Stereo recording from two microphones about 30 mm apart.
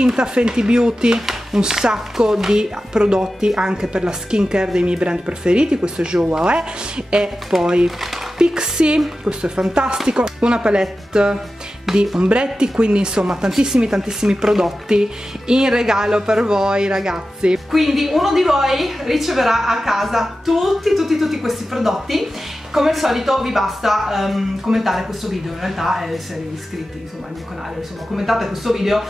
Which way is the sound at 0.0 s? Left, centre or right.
Right.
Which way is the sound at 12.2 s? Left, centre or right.
Right.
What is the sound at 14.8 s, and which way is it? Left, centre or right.
Speech, right.